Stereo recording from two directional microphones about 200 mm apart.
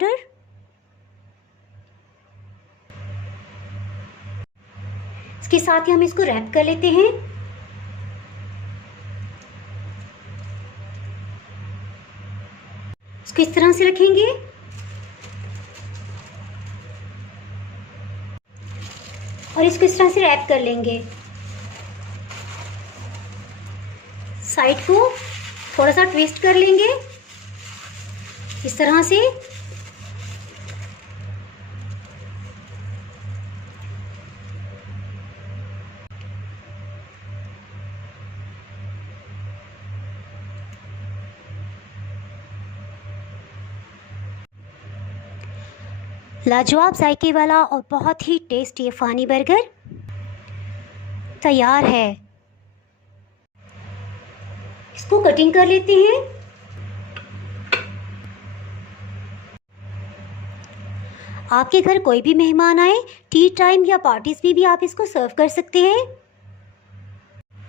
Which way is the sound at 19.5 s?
35° left (ahead or behind).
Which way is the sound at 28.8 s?
45° left (ahead or behind).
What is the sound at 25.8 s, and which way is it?
Speech, 45° left (ahead or behind).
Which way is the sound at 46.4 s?
45° left (ahead or behind).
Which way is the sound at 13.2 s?
45° left (ahead or behind).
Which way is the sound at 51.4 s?
40° left (ahead or behind).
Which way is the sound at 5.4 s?
40° left (ahead or behind).